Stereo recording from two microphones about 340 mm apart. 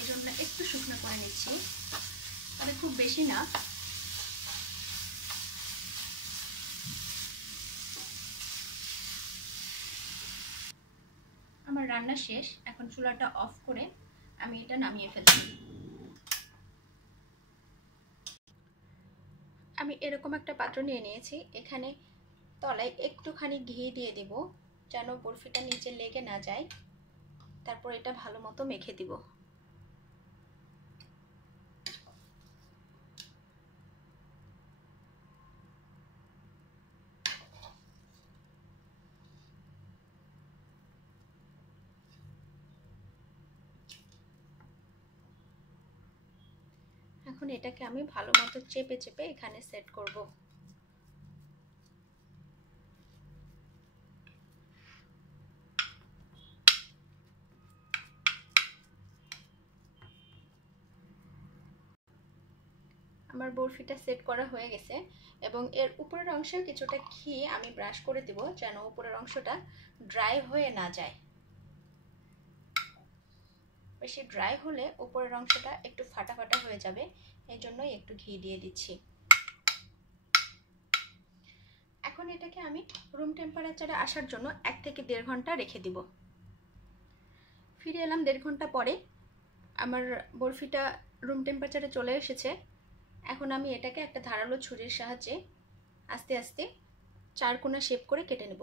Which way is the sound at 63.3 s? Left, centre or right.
Centre.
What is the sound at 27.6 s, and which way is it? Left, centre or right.
A woman's voice, centre.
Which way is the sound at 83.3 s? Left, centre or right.
Centre.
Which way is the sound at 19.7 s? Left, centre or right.
Centre.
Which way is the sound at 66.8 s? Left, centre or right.
Centre.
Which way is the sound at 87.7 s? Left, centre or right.
Centre.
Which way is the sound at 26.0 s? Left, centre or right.
Centre.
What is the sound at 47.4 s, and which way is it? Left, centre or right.
Dishes, centre.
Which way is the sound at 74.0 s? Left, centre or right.
Centre.